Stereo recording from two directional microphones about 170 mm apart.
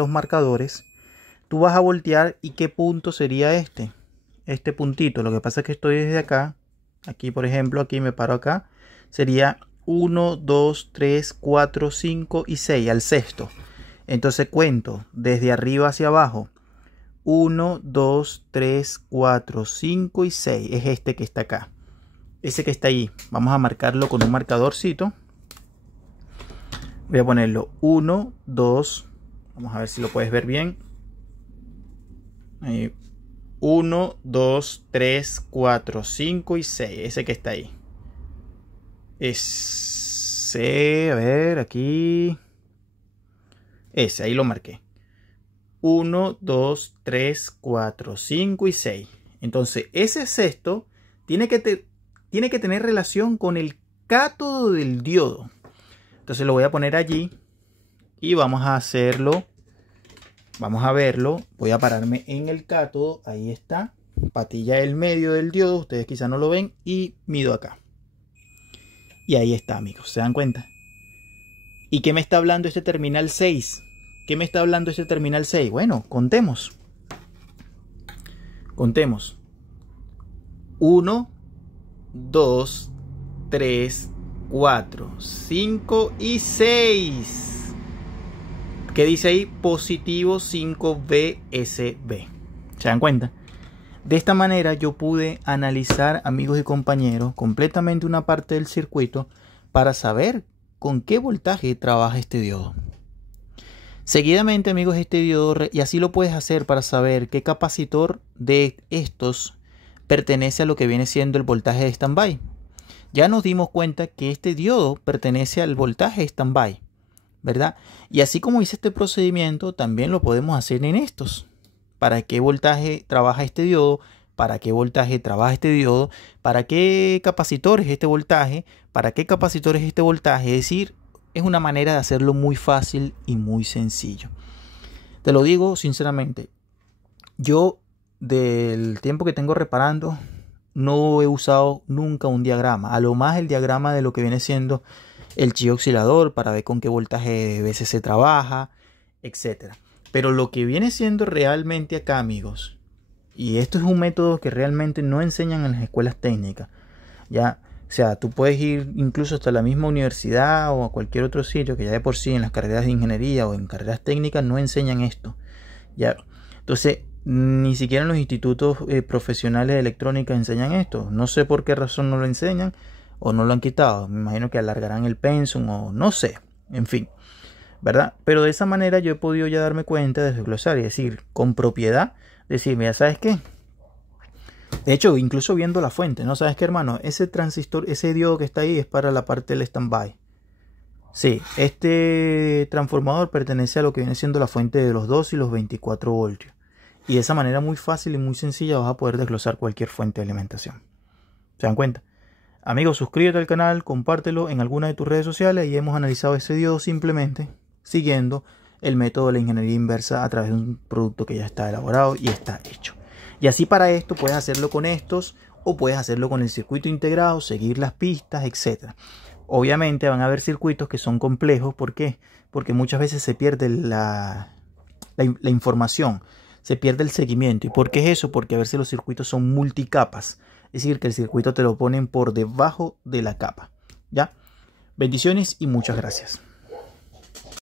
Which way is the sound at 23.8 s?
15° right (ahead or behind).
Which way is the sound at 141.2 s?
25° left (ahead or behind).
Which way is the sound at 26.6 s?
10° left (ahead or behind).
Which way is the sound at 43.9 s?
5° left (ahead or behind).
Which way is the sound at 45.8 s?
10° left (ahead or behind).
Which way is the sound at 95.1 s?
10° left (ahead or behind).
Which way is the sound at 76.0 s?
15° left (ahead or behind).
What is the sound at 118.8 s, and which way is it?
Speech, 35° left (ahead or behind).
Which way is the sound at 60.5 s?
5° left (ahead or behind).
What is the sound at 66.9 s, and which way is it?
Speech, 45° left (ahead or behind).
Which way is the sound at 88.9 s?
5° left (ahead or behind).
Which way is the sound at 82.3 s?
5° left (ahead or behind).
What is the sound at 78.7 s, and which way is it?
Speech, 10° left (ahead or behind).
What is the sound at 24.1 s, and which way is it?
Speech, centre (ahead or behind).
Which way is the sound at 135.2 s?
30° left (ahead or behind).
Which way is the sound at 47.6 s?
10° left (ahead or behind).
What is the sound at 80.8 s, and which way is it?
Speech, 5° left (ahead or behind).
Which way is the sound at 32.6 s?
Centre (ahead or behind).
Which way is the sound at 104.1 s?
30° left (ahead or behind).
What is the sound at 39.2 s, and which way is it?
Speech, 5° left (ahead or behind).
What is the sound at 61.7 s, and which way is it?
Speech, 75° left (ahead or behind).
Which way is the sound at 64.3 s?
35° left (ahead or behind).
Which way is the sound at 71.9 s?
40° left (ahead or behind).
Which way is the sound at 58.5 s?
5° right (ahead or behind).